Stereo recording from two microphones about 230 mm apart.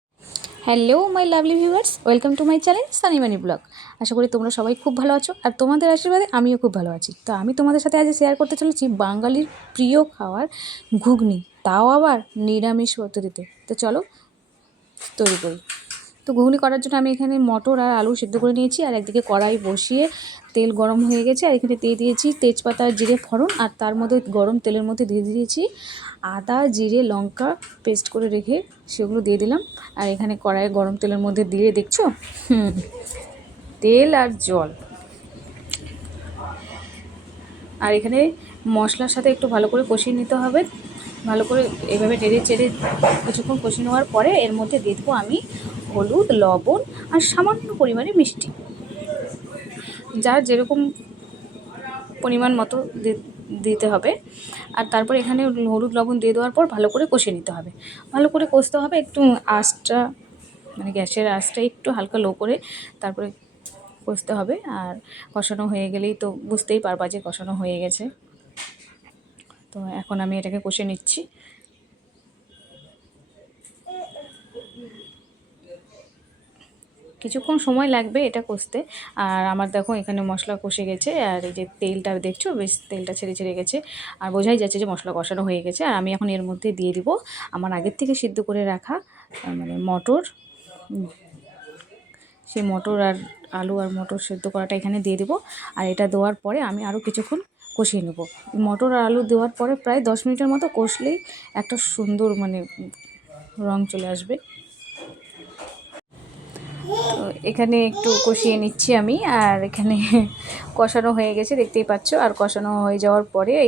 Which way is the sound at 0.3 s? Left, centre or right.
Right.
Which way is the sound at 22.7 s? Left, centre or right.
Centre.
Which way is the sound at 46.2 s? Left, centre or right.
Centre.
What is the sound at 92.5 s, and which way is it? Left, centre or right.
Speech, centre.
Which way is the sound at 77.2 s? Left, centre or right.
Centre.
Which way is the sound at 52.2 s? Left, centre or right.
Centre.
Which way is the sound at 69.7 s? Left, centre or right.
Centre.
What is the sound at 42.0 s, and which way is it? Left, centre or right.
Speech, centre.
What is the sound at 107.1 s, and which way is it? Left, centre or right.
A child's voice, centre.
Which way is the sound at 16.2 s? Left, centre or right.
Centre.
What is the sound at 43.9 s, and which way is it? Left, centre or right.
Speech, centre.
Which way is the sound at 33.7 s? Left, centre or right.
Centre.